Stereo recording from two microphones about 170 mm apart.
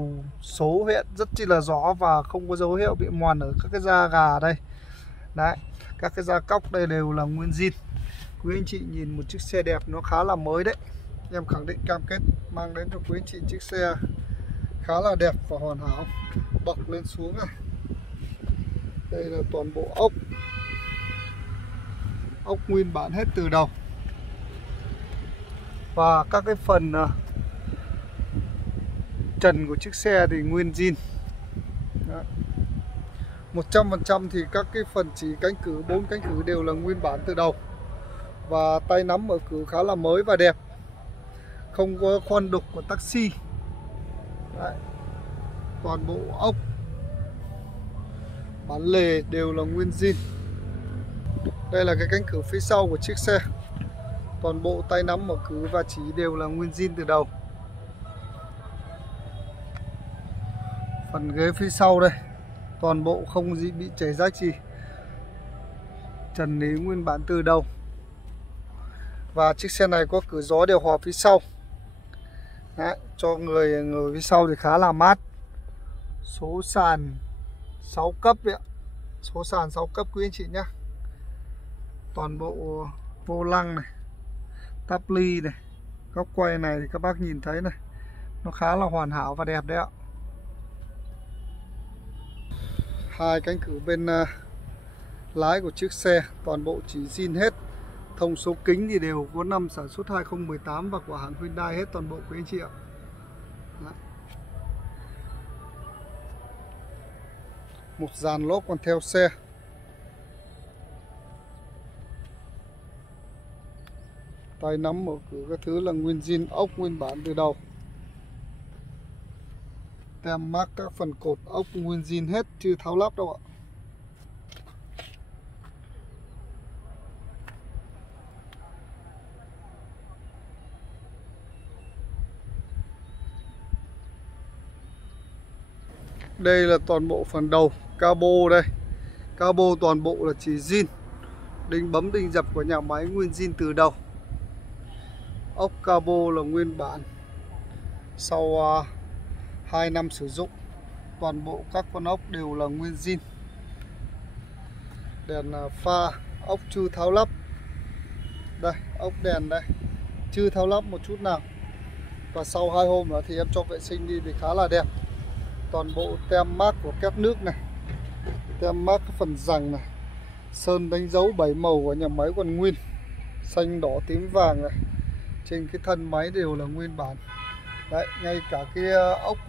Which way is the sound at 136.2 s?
Centre (ahead or behind).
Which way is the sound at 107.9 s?
5° right (ahead or behind).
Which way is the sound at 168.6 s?
10° right (ahead or behind).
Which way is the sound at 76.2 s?
10° left (ahead or behind).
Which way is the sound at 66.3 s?
5° left (ahead or behind).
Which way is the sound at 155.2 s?
5° right (ahead or behind).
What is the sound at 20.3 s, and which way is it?
Vehicle, 75° right (ahead or behind).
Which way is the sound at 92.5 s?
Centre (ahead or behind).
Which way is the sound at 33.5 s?
Centre (ahead or behind).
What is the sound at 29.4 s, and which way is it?
Speech, 5° right (ahead or behind).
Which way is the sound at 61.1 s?
10° right (ahead or behind).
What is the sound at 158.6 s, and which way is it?
Speech, centre (ahead or behind).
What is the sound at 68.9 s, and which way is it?
Speech, 10° left (ahead or behind).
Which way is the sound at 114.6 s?
10° right (ahead or behind).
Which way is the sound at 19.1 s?
Centre (ahead or behind).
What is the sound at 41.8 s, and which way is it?
Speech, centre (ahead or behind).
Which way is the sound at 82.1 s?
5° left (ahead or behind).